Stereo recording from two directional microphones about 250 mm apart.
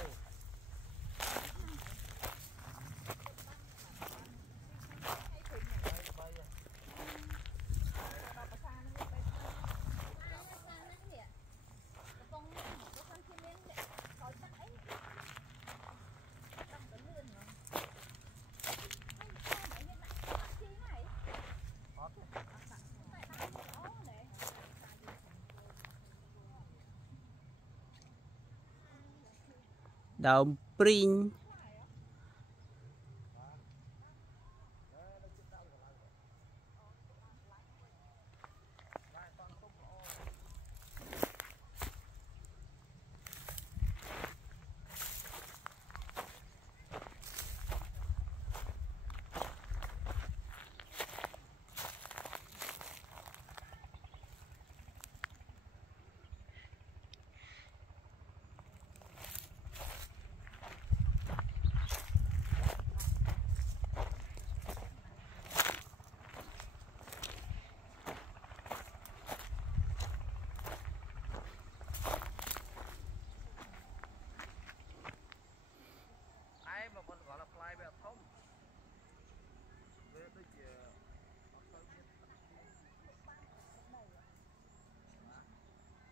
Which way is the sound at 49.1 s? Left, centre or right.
Centre.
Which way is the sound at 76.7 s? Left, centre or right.
Centre.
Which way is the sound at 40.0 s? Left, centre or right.
Centre.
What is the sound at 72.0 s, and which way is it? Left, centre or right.
Walk, centre.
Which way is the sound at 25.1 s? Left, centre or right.
Centre.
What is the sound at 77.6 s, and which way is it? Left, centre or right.
Vehicle, centre.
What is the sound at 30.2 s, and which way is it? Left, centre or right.
Speech, centre.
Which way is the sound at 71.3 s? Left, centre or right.
Centre.